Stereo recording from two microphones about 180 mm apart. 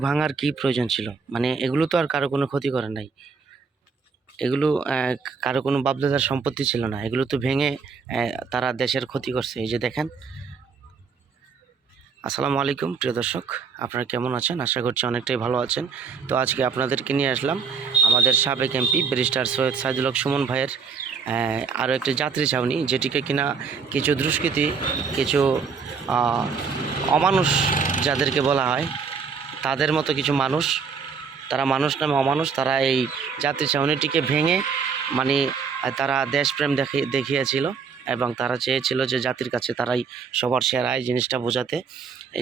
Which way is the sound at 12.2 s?
5° right (ahead or behind).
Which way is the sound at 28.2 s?
5° right (ahead or behind).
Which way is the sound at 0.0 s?
Centre (ahead or behind).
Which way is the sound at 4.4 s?
5° left (ahead or behind).